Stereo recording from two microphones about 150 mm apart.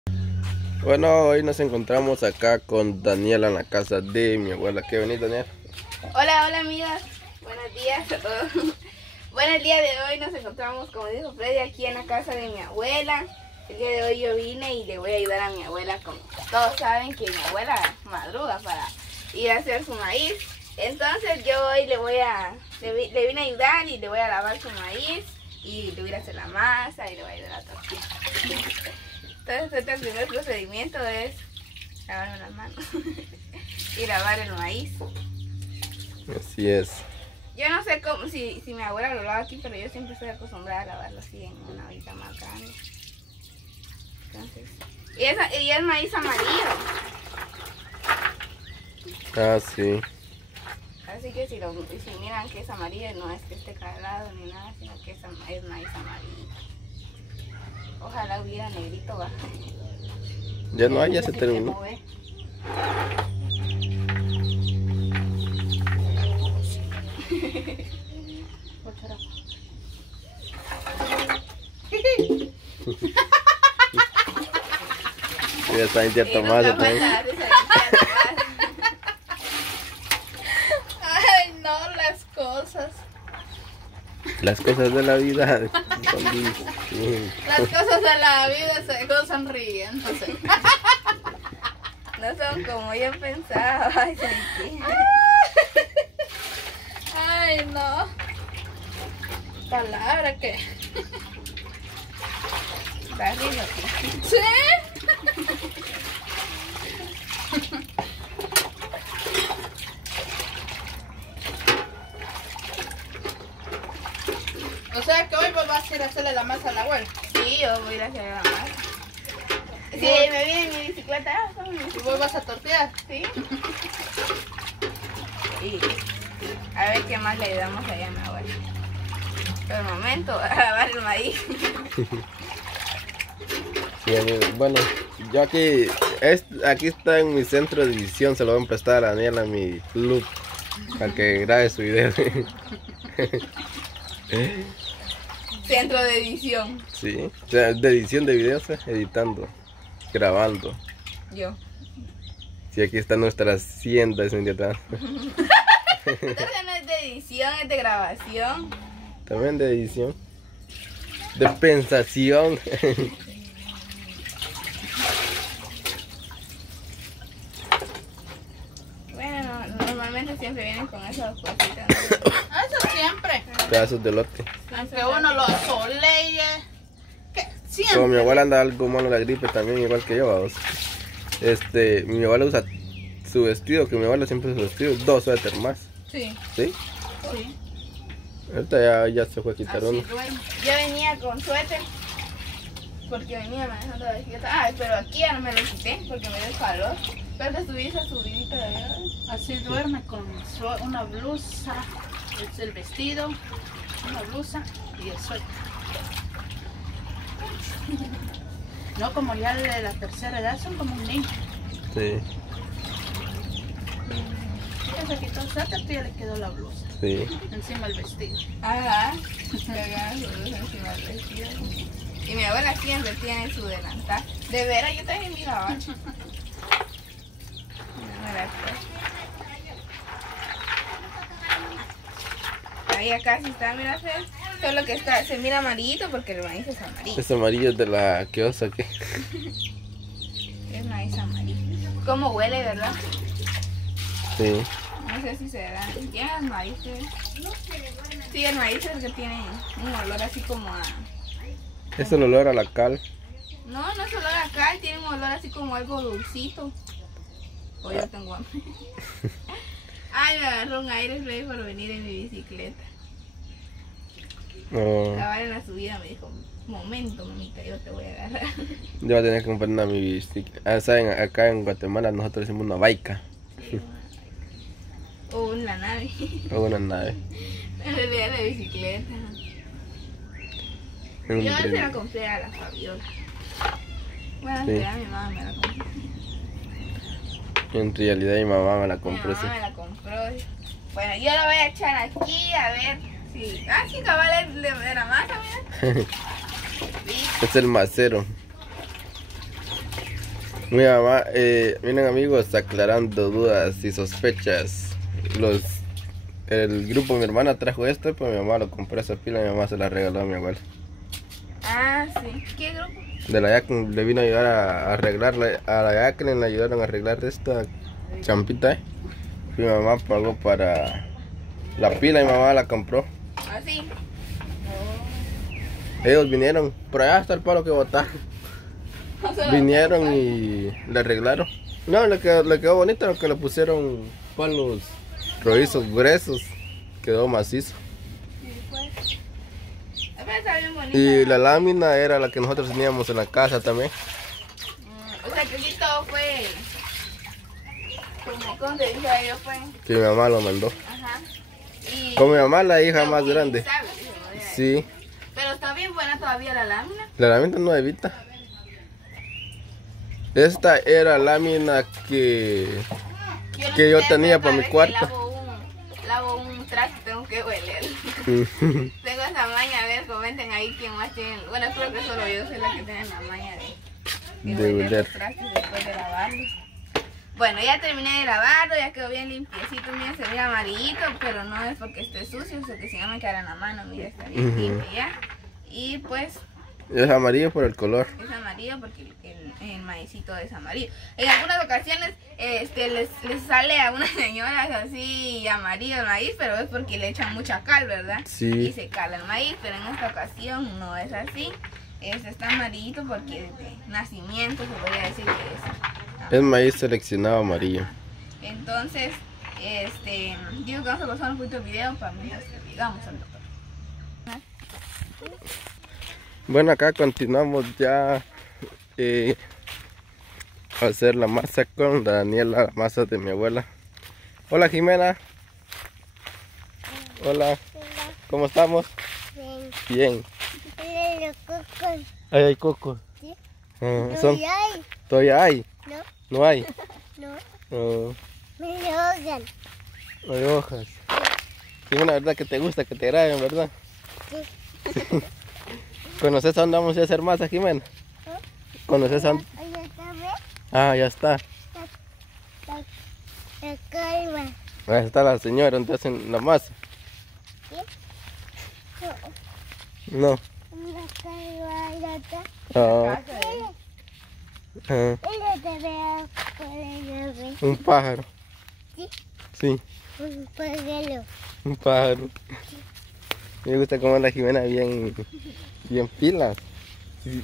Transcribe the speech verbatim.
Bueno, hoy nos encontramos acá con Daniela en la casa de mi abuela. ¿Qué venís, Daniela? Hola, hola amigas. Buenos días a todos. Bueno, el día de hoy nos encontramos, como dijo Freddy, aquí en la casa de mi abuela. El día de hoy yo vine y le voy a ayudar a mi abuela. Como todos saben que mi abuela madruga para ir a hacer su maíz. Entonces yo hoy le voy a, le, le vine a ayudar y le voy a lavar su maíz. Y le voy a hacer la masa y le voy a ayudar a la tortilla. Entonces este primer procedimiento es lavarme las manos y lavar el maíz. Así es. Yo no sé cómo, si, si mi abuela lo lava aquí, pero yo siempre estoy acostumbrada a lavarlo así en una ollita más grande. Entonces, y, esa, y es maíz amarillo. Ah, sí. Así que si, lo, si miran que es amarillo, no es que esté calado ni nada, sino que es, es maíz amarillo. Ojalá hubiera negrito bajo. Ya no hay, ya se terminó. Ya está incierto más. Ay, no, las cosas. Las cosas de la vida son Las cosas de la vida se gozan riendo. No son como yo pensaba. Ay, Ay no. Palabra que. Barrigo. ¿Sí? O sea que hoy vos vas a ir a hacerle la masa a la abuela. Sí, yo voy a ir a hacerle la masa. Sí, me viene en mi bicicleta. ¿Y vos vas a tortear? Sí. Y a ver qué más le ayudamos allá a mi abuela. Por el momento, a lavar el maíz. Sí, bueno, yo aquí, es, aquí está en mi centro de edición. Se lo voy a prestar a Daniela, mi club, para que grabe su video. Centro de edición. Sí, o sea, de edición de videos, editando, grabando. Yo. Sí, aquí está nuestra hacienda, es Entonces no es de edición, es de grabación. También de edición. De pensación. Bueno, normalmente siempre vienen con esas cositas. Eso siempre. Pedazos de lote. Aunque uno lo asoleye. Siempre. Como mi abuela anda algo malo la gripe también, igual que yo, vamos. Este, mi abuela usa su vestido, que mi abuela siempre usa su vestido, dos suéter más. Sí. ¿Sí? Sí. Ahorita ya, ya se fue a quitar uno. Bueno, yo venía con suéter porque venía manejando la bicicleta. Ah, pero aquí ya no me lo quité porque me dio calor. Pero te subís a subidita de allá. Así duerme con una blusa, es el vestido, una blusa y el suéter. No como ya de la tercera edad, son como un niño. Sí. Ya se quitó el suéter y ya le quedó la blusa. Sí. Encima el vestido. Ajá. Encima el vestido. Y mi abuela siempre tiene su delantal. De veras, yo también miraba. Ahí acá sí está, mira, Fer. Solo que está, se mira amarillito porque el maíz es amarillo. Es amarillo de la que os saqué. Es maíz amarillo. ¿Cómo huele, verdad? Sí. No sé si se da. ¿Tiene el maíz? Sí, el maíz es el que tiene un olor así como a... ¿Es el olor a la cal? No, no es olor a cal, tiene un olor así como algo dulcito. Hoy yo tengo hambre. Ay, me agarró un aire fresco por venir en mi bicicleta. Oh. Estaba en la subida, me dijo, momento, mamita, yo te voy a agarrar. Yo voy a tener que comprar una mi bicicleta. Ah, ¿saben? Acá en Guatemala nosotros hicimos una baica. Sí, una baica. O una nave. O una nave. En realidad la bicicleta. Un yo tren. Se la compré a la Fabiola. Bueno, sí. A mi mamá me la compró. En realidad mi mamá me la compró. Mi mamá sí. me la compró. Bueno, yo la voy a echar aquí a ver si... Ah, sí, cabal de, de la masa, mira. Es el macero. Mi mamá, eh, miren amigos, aclarando dudas y sospechas. Los, el grupo de mi hermana trajo este, pues mi mamá lo compró esa pila y mi mamá se la regaló a mi abuela. Ah, sí. ¿Qué grupo? De la Jacqueline, le vino a ayudar a, a arreglarla. A la Jacqueline le ayudaron a arreglar esta champita, ¿eh? Mi mamá pagó para la pila y mi mamá la compró. ¿Ah, sí? Oh. Ellos vinieron, por allá está el palo que botaron. Vinieron y le arreglaron. No, le quedó, le quedó bonito, lo que le pusieron palos rolizos gruesos. Quedó macizo. Y la lámina era la que nosotros teníamos en la casa también. O sea que sí todo fue como, ¿cómo te dijo yo? Fue que mi mamá lo mandó. Ajá. Y con mi mamá, la hija más grande. Sabe, sí. Pero está bien buena todavía la lámina. La lámina no evita. Esta era lámina que yo, no que yo tenía para mi cuarto. Lavo un, lavo un traste, tengo que hueler. Tengo esa maña, a ver, comenten ahí quién más tiene. Bueno, creo que solo yo soy la que tiene la maña de, de, de hueler los trastes después de lavarlos. Bueno, ya terminé de lavarlo, ya quedó bien limpiecito. Mira, se ve amarillito, pero no es porque esté sucio, sino que si no me quedara en la mano. Mira, está bien uh-huh. limpio ya. Y pues... es amarillo por el color. Es amarillo porque el, el, el maicito es amarillo. En algunas ocasiones este, les, les sale a unas señoras así amarillo el maíz, pero es porque le echan mucha cal, ¿verdad? Sí. Y se cala el maíz, pero en esta ocasión no es así. Es, está amarillito porque de nacimiento se podría decir que es. Es maíz seleccionado amarillo. Entonces, este, digo que vamos a pasar un poquito de video para mientras que digamos al doctor. Bueno, acá continuamos ya eh, a hacer la masa con Daniela, la masa de mi abuela. Hola Jimena. Hola. Hola. ¿Cómo estamos? Bien. Bien. Ahí hay coco. ¿Sí? Uh, son... ¿Todavía hay? ¿Todavía hay? No. ¿No hay? No. Uh. Hay hojas. Hay hojas. Sí, una verdad que te gusta que te graben, ¿verdad? Sí. ¿Conoces a dónde vamos a hacer masa, Jimena? ¿Eh? ¿Conoces a dónde? ¿Ya está? Ah, ya está. Ahí está la señora donde hacen la masa. ¿Sí? No. Ah. Ah. Un pájaro. ¿Sí? Sí. Un pájaro. Un pájaro. Me gusta cómo la Jimena bien, bien pilas. Sí,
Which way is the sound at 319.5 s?
15° left (ahead or behind).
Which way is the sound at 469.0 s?
10° right (ahead or behind).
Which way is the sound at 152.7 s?
15° right (ahead or behind).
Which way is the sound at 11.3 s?
5° left (ahead or behind).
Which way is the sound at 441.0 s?
Centre (ahead or behind).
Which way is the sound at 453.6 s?
5° right (ahead or behind).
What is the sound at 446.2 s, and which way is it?
Speech, 5° left (ahead or behind).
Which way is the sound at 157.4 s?
15° left (ahead or behind).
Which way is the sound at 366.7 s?
10° right (ahead or behind).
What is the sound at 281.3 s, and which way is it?
Speech, 10° right (ahead or behind).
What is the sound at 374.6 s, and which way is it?
Speech, 15° left (ahead or behind).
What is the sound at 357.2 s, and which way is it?
Speech, 25° left (ahead or behind).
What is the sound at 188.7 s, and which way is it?
Speech, 25° right (ahead or behind).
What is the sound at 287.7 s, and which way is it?
Speech, 20° right (ahead or behind).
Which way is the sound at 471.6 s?
10° left (ahead or behind).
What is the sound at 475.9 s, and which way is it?
Speech, 25° left (ahead or behind).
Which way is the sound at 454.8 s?
15° left (ahead or behind).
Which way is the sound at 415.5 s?
Centre (ahead or behind).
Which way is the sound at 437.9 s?
10° left (ahead or behind).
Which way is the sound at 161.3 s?
15° right (ahead or behind).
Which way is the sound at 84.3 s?
10° left (ahead or behind).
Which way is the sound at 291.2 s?
Centre (ahead or behind).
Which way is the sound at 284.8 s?
10° left (ahead or behind).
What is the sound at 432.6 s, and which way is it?
Speech, 10° right (ahead or behind).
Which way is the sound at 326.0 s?
20° left (ahead or behind).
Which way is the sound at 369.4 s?
10° right (ahead or behind).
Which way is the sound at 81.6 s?
35° right (ahead or behind).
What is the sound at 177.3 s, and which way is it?
Speech, 15° right (ahead or behind).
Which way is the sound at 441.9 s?
20° right (ahead or behind).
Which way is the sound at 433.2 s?
15° left (ahead or behind).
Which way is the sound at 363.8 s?
25° left (ahead or behind).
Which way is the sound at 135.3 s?
20° left (ahead or behind).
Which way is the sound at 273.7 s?
Centre (ahead or behind).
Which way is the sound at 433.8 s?
15° left (ahead or behind).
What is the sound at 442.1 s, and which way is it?
Speech, 5° left (ahead or behind).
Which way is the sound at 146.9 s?
10° right (ahead or behind).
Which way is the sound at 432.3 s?
Centre (ahead or behind).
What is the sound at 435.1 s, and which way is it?
Speech, 15° left (ahead or behind).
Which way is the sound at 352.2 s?
20° left (ahead or behind).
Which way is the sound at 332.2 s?
20° left (ahead or behind).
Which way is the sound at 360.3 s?
25° left (ahead or behind).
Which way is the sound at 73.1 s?
25° right (ahead or behind).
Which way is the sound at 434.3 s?
5° right (ahead or behind).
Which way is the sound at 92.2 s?
15° left (ahead or behind).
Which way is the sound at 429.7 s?
5° left (ahead or behind).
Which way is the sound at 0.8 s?
5° left (ahead or behind).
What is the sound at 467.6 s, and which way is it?
Speech, 15° left (ahead or behind).